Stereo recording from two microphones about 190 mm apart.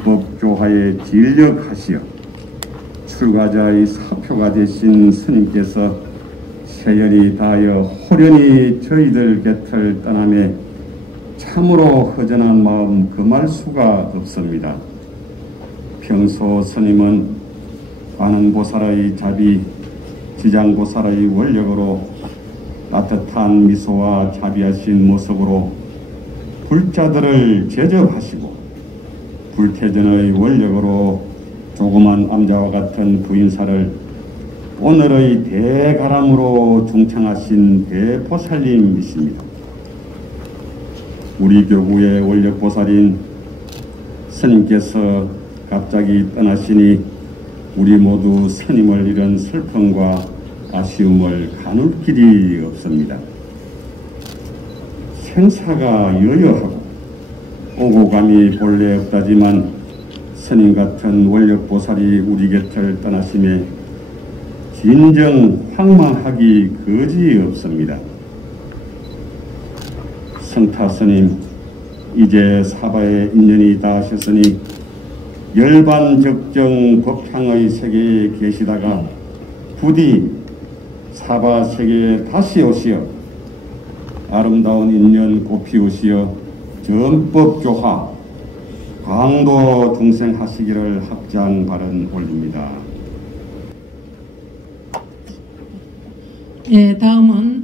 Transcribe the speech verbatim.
법조하에 진력하시어 출가자의 사표가 되신 스님께서 세연이 다하여 호련히 저희들 곁을 떠나매 참으로 허전한 마음 금할 수가 없습니다. 평소 스님은 관음보살의 자비, 지장보살의 원력으로 따뜻한 미소와 자비하신 모습으로 불자들을 제접하시고 불태전의 원력으로 조그만 암자와 같은 부인사를 오늘의 대가람으로 중창하신 대보살님이십니다. 우리 교구의 원력보살인 스님께서 갑자기 떠나시니 우리 모두 스님을 잃은 슬픔과 아쉬움을 가눌 길이 없습니다. 생사가 여여하고 오고 감이 본래 없다지만 스님 같은 원력보살이 우리 곁을 떠나심에 진정 황망하기 거지없습니다. 성타스님, 이제 사바의 인연이 닿으셨으니 열반적정 법향의 세계에 계시다가 부디 사바 세계에 다시 오시어 아름다운 인연 꽃피우시어 전법조화 강도 중생하시기를 합장 바른 올립니다. 예, 다음은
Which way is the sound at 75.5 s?
40° right (ahead or behind).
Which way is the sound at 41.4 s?
40° right (ahead or behind).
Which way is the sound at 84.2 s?
40° right (ahead or behind).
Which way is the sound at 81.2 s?
40° right (ahead or behind).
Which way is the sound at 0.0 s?
60° right (ahead or behind).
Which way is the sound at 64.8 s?
40° right (ahead or behind).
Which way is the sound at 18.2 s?
45° right (ahead or behind).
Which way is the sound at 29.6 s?
40° right (ahead or behind).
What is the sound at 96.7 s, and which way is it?
A man's voice, 40° right (ahead or behind).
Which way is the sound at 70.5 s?
40° right (ahead or behind).